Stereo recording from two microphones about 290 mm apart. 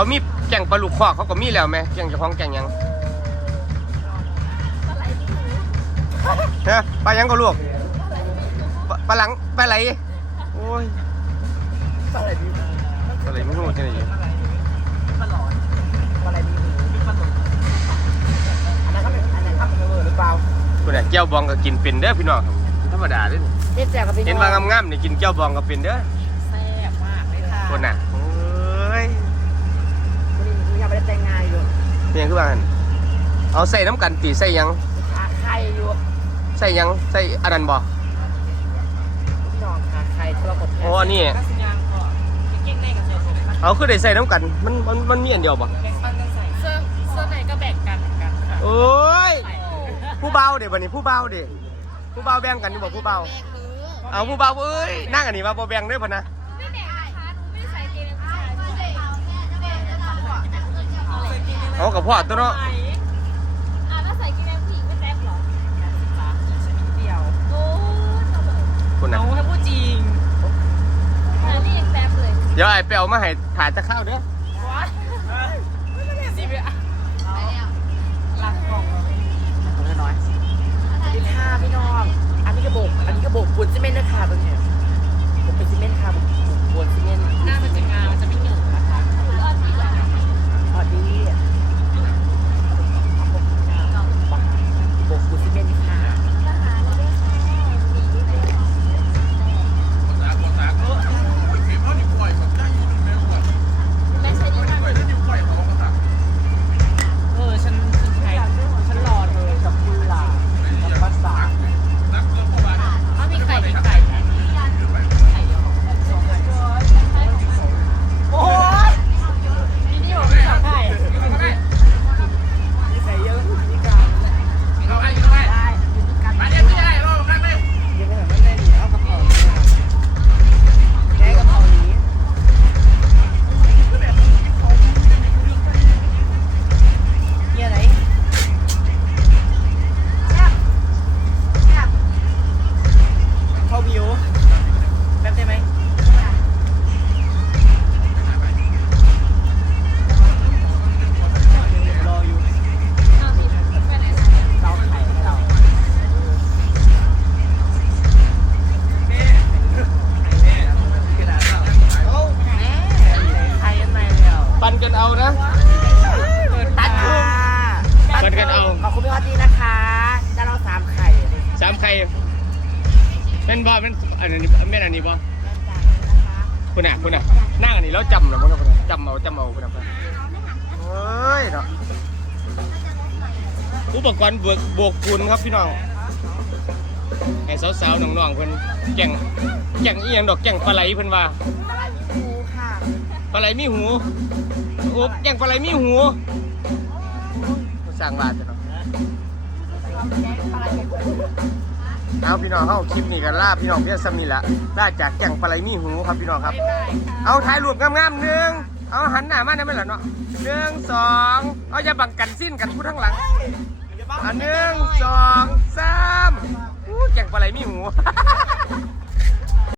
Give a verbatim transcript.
เขามีแก่งปลาลูกคอกเขาก็มีแล้วไหมแก่งเจ้าของแก่งยังฮะปลายังก็ลูกปลาหลังปลาไหลโอ้ยปลาไหลปลาไหลไม่รู้จะไหนปลาหลอนปลาไหลมีมีปลาหลอนอันนั้นเขาเป็นอันนั้นเขาเป็นเวอร์หรือเปล่าคุณเนี่ยแก้วบองก็กินเป็นเด้อพี่น้องธรรมดาเลยเห็นว่างามๆเนี่ยกินแก้วบองก็เป็นเด้อแซ่บมากเลยค่ะคนน่ะโอ้ยวันนี้ยังไม่ได้แต่งงานอยู่เนี่ยคือว่าเอาใส่น้ำกันตีใส่ยังไข่อยู่ใส่ยังใส่อันนั้นบ่พี่น้องค่ะไข่ที่เรากดโอ้นี่เอาคือได้ใส่น้ำกันมันมันมันมีอันเดียวบ่เสื้อเสื้อในก็แบ่งกันกันค่ะโอ้ยผู้เบาเดี๋ยววันนี้ผู้เบาเดี๋ยวผู้เบาแบ่งกันนี่บอกผู้เบาเอาผู้เบาเอ้ยนั่งอันนี้มาโบแบ่งด้วยพอนะไม่แบ่งนะคะหนูไม่ใส่เกงเอากับพ่อตัวเนาะอ่ะแล้วใส่เกงผู้หญิงไม่แซ่บหรอเดียวโอ้คุณนะเอาให้พูดจริงอันนี้ยังแซ่บเลยเดี๋ยวไอ้เปียวมาให้ถ่ายจะเข้าเด้อว้าไม่ได้สิเบียรักของเราน้อยสวัสดีค่ะพี่น้องอันนี้กระโบกอันนี้กระโบกปูนซีเมนต์นะคะตรงนี้ผมเป็นซีเมนต์ค่ะผมปูนซีเมนต์หน้ามันจะงามมันจะไม่เหนียวนะคะพอดีโบกปูนซีเมนต์ค่ะเป็นบ่เป็นอันนี้แม่นอันนี้บ่คุณน่ะคุณน่ะนั่งอันนี้แล้วจำเหรอคุณน่ะจำเอาจำเอาคุณน่ะเฮ้ยเนาะอุปกรณ์เบิกโบกปูนครับพี่น้องให้สาวๆน้องๆเพิ่นแก่งแก่งอีหยังดอกแก่งปลาไหลเพิ่นว่าปลาไหลมีหูโอ้แก่งปลาไหลมีหูสร้างบ้านจ้ะเนาะเอาพี่น้องเข้าคลิปนี้กันล่าพี่น้องเพียงซ้ำนี่แหละล่าจากแก่งปลาไหลมีหูครับพี่น้องครับเอาถ่ายรูปงามๆหนึ่งเอาหันหน้ามาได้ไหมล่ะเนาะหนึ่งสองเอาอย่าบังกันสิ้นกันพูดทั้งหลังอันหนึ่งสองสามแก่งปลาไหลมีหู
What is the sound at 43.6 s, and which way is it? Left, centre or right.
Speech, centre.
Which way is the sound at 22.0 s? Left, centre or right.
Centre.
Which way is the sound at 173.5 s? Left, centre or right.
Left.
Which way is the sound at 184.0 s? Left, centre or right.
Left.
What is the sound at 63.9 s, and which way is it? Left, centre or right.
Vehicle, centre.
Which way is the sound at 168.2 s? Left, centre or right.
Left.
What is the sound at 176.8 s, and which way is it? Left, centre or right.
Speech, left.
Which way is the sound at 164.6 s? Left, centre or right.
Centre.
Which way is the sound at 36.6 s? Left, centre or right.
Centre.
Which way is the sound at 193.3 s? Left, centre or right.
Left.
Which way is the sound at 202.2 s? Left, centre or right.
Centre.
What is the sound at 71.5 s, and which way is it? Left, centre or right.
Vehicle, centre.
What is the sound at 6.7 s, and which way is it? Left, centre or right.
Speech, centre.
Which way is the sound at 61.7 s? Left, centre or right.
Centre.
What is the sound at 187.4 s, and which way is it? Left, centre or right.
Speech, left.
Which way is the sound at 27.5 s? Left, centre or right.
Centre.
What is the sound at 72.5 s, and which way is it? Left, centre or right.
Speech, centre.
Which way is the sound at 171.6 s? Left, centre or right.
Left.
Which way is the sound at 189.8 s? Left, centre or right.
Left.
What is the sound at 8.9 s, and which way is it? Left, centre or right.
Speech, centre.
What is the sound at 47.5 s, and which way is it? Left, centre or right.
Vehicle, centre.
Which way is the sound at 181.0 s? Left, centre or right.
Centre.